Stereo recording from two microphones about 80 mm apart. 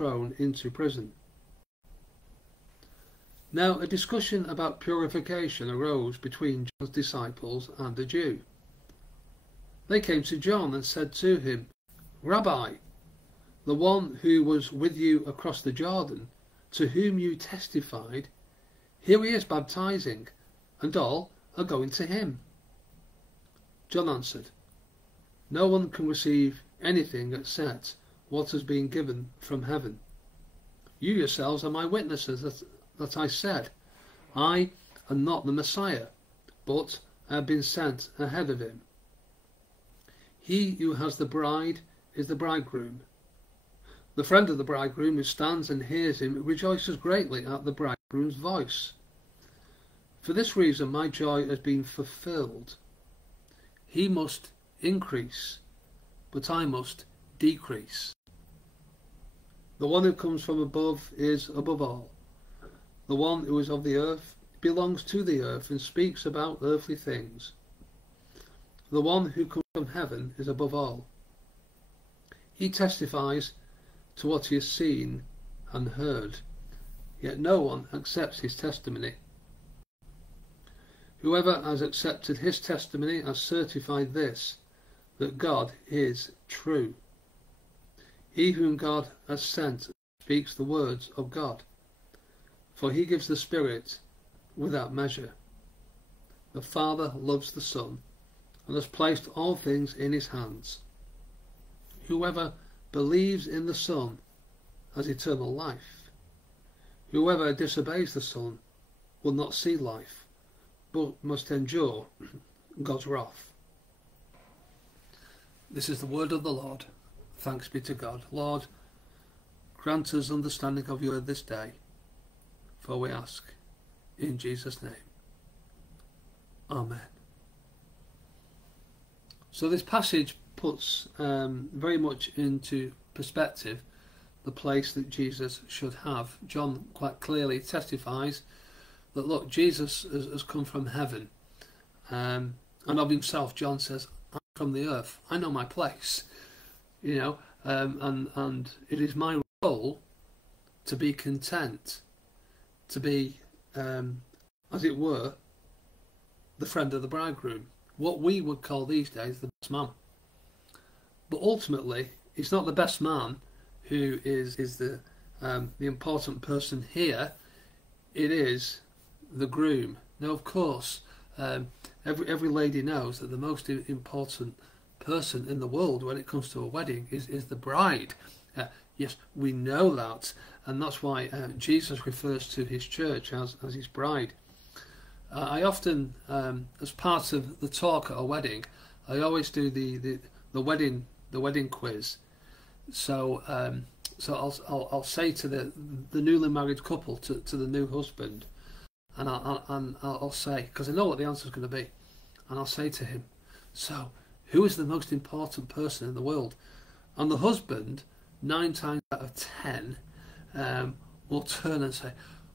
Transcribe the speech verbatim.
thrown into prison. Now a discussion about purification arose between John's disciples and a Jew. They came to John and said to him, "Rabbi, the one who was with you across the Jordan, to whom you testified, here he is baptizing, and all are going to him." John answered, "No one can receive anything except what has been given from heaven. You yourselves are my witnesses that, that I said, I am not the Messiah, but I have been sent ahead of him. He who has the bride is the bridegroom. The friend of the bridegroom who stands and hears him rejoices greatly at the bridegroom's voice. For this reason my joy has been fulfilled. He must increase, but I must decrease. The one who comes from above is above all. The one who is of the earth belongs to the earth and speaks about earthly things. The one who comes from heaven is above all. He testifies to what he has seen and heard, yet no one accepts his testimony. Whoever has accepted his testimony has certified this, that God is true. He whom God has sent speaks the words of God, for he gives the Spirit without measure. The Father loves the Son, and has placed all things in his hands. Whoever believes in the Son has eternal life. Whoever disobeys the Son will not see life, but must endure God's wrath. This is the word of the Lord. Thanks be to God. Lord, grant us understanding of your word this day, for we ask in Jesus' name. Amen. So this passage puts um, very much into perspective the place that Jesus should have. John quite clearly testifies that, look, Jesus has, has come from heaven. Um, and of himself, John says, I'm from the earth. I know my place. You know, um, and, and it is my role to be content, to be, um, as it were, the friend of the bridegroom. What we would call these days the best man. But ultimately, it's not the best man who is, is the, um, the important person here. It is the groom. Now, of course, um, every, every lady knows that the most important person in the world when it comes to a wedding is, is the bride. Uh, yes, we know that, and that's why uh, Jesus refers to his church as, as his bride. Uh, I often, um, as part of the talk at a wedding, I always do the, the, the wedding the wedding quiz. So um, so I'll, I'll I'll say to the the newly married couple, to to the new husband, and I'll and I'll say, because I know what the answer is going to be, and I'll say to him, so who is the most important person in the world? And the husband, nine times out of ten, um, will turn and say,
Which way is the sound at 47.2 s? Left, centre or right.
Centre.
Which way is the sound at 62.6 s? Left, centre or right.
Centre.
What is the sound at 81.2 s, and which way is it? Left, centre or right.
A man's voice, centre.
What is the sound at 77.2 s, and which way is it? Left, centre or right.
Speech, centre.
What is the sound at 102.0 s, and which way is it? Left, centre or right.
A man's voice, centre.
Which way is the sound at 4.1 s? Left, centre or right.
Centre.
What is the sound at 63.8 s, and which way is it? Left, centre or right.
Speech, centre.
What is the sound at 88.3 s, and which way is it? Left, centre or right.
Speech, centre.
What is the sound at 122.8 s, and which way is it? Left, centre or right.
Speech, centre.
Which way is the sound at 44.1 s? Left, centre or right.
Centre.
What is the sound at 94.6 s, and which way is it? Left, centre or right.
Speech, centre.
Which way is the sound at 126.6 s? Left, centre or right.
Centre.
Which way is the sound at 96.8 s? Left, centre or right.
Centre.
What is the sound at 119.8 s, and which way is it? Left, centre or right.
Speech, centre.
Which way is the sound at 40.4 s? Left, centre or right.
Centre.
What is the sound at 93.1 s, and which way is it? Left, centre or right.
A man's voice, centre.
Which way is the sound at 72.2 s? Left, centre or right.
Centre.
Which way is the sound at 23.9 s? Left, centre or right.
Centre.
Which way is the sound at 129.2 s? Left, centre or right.
Centre.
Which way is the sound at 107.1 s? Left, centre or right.
Centre.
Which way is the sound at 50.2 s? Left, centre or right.
Centre.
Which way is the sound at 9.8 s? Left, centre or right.
Centre.